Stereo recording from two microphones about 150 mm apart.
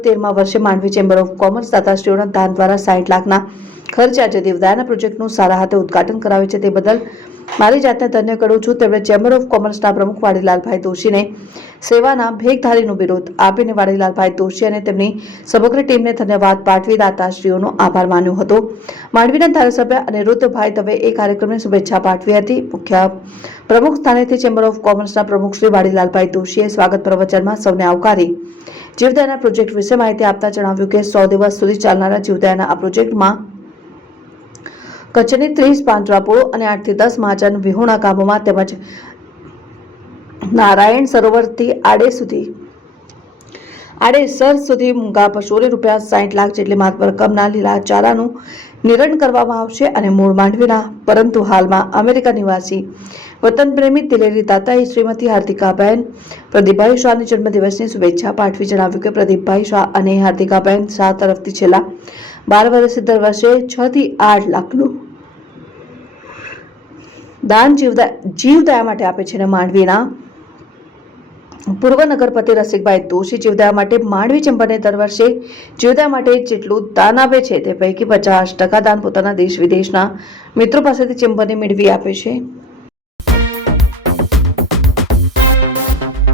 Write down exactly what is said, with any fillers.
તેરમા વર્ષે Mandvi chamber of commerce દાતાશ્રીઓના દાન દ્વારા સાઠ લાખના ખર્ચે આજે દેવદાયના પ્રોજેક્ટનું સારા હાથે ઉદ્ઘાટન કરાવે છે. તે બદલ મારી જાતને ધન્ય કરું છું. તેમણે ચેમ્બર ઓફ કોમર્સના પ્રમુખ વાડીલાલભાઈ દોશીને સેવાના ભેખધારીનો વિરોધ આપીને વાડીલાલભાઈ દોશી અને તેમની સમગ્ર ટીમને ધન્યવાદ પાઠવી દાતાશ્રીઓનો આભાર માન્યો હતો. માંડવીના ધારાસભ્ય અનિરુદ્ધભાઈ દવે એ કાર્યક્રમને શુભેચ્છા પાઠવી હતી. મુખ્ય પ્રમુખ સ્થાનેથી ચેમ્બર ઓફ કોમર્સના પ્રમુખ શ્રી વાડીલાલભાઈ દોશીએ સ્વાગત પ્રવચનમાં સૌને આવકારી જીવદયાના પ્રોજેક્ટ વિશે માહિતી આપતા જણાવ્યું કે સો દિવસ સુધી ચાલનારા જીવદયાના આ પ્રોજેક્ટમાં કચ્છની ત્રીસ પાંજરાપોળો અને આઠ થી દસ મહાજન વિહોણા ગામોમાં તેમજ નારાયણ સરોવરથી આડે સુધી આડેસર સુધી મૂંગા પશુઓને રૂપિયા સાઠ લાખ જેટલી માતબર રકમના લીલા ચારાનું નિરણ કરવામાં આવશે અને મૂળ માંડવીના પરંતુ હાલમાં અમેરિકા નિવાસી વતન પ્રેમી દિલેરી દાતાએ શ્રીમતી હાર્દિકાબેન પ્રદીપભાઈ શાહની જન્મદિવસની શુભેચ્છા પાઠવી જણાવ્યું કે પ્રદીપભાઈ શાહ અને હાર્દિકાબેન શાહ તરફથી છેલ્લા બાર વર્ષથી દર વર્ષે છ થી આઠ લાખનું દાન જીવદયા જીવદયા માટે આપે છે અને માંડવીના પૂર્વ નગરપતિ રસિકભાઈ દોશી જીવદયા માટે માંડવી ચેમ્બરને દર વર્ષે જીવદયા માટે જેટલું દાન આપે છે તે પૈકી પચાસ ટકા દાન પોતાના દેશ વિદેશના મિત્રો પાસેથી ચેમ્બરને મેળવી આપે છે.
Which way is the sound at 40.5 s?
30° left (ahead or behind).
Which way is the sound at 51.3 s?
25° left (ahead or behind).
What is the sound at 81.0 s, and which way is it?
Speech, 25° left (ahead or behind).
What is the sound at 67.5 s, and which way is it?
Speech, 20° left (ahead or behind).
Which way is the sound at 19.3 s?
25° left (ahead or behind).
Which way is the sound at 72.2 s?
25° left (ahead or behind).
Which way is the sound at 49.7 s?
20° left (ahead or behind).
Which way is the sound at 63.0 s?
20° left (ahead or behind).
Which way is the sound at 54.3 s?
25° left (ahead or behind).